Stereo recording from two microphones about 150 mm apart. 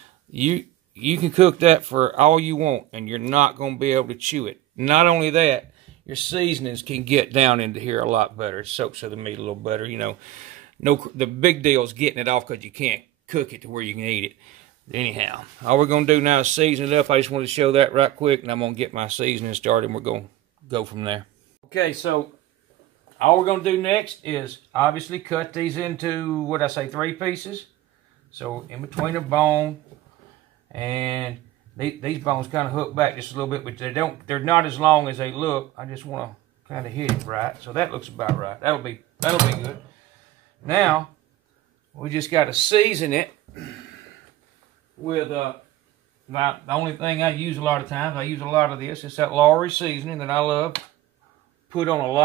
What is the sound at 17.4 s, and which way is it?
Speech, 40° right (ahead or behind).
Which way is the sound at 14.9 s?
45° right (ahead or behind).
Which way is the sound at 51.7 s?
30° left (ahead or behind).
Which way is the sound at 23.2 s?
50° left (ahead or behind).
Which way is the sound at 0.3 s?
55° right (ahead or behind).